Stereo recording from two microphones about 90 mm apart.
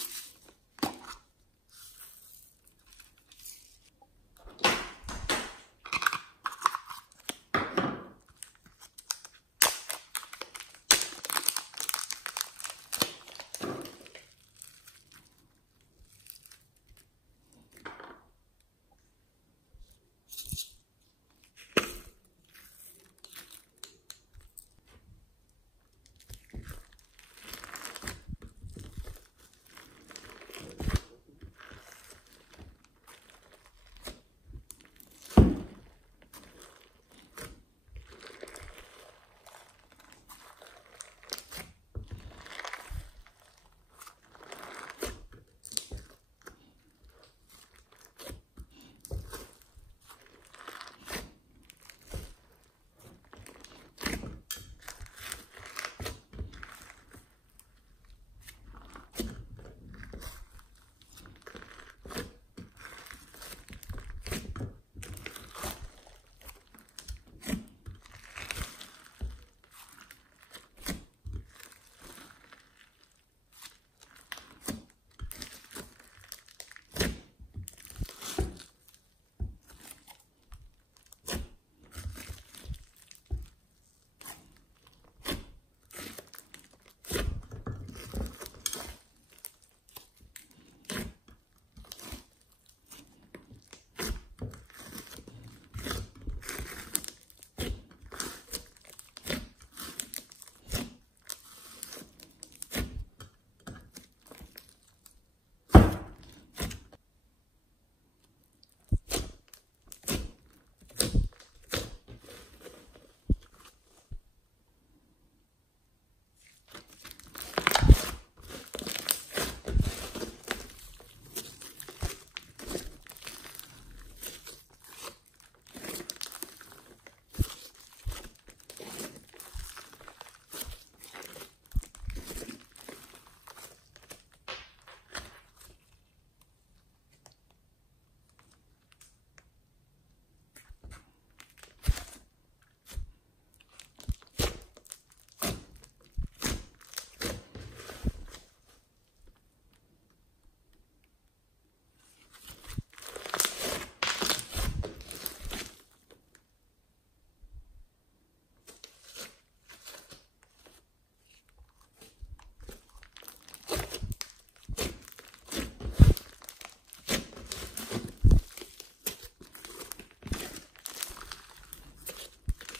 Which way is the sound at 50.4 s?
5° left (ahead or behind).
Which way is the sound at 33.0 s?
10° right (ahead or behind).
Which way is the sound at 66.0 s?
15° left (ahead or behind).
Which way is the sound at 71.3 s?
5° left (ahead or behind).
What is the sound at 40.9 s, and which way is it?
Crumpling, 40° right (ahead or behind).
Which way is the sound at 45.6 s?
45° right (ahead or behind).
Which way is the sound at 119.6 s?
Centre (ahead or behind).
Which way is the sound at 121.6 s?
15° right (ahead or behind).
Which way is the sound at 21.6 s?
25° right (ahead or behind).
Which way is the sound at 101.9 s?
30° right (ahead or behind).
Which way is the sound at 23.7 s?
35° right (ahead or behind).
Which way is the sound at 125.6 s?
15° right (ahead or behind).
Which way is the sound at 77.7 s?
5° right (ahead or behind).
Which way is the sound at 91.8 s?
35° right (ahead or behind).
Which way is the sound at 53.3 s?
5° right (ahead or behind).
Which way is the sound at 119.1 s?
15° right (ahead or behind).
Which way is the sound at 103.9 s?
35° right (ahead or behind).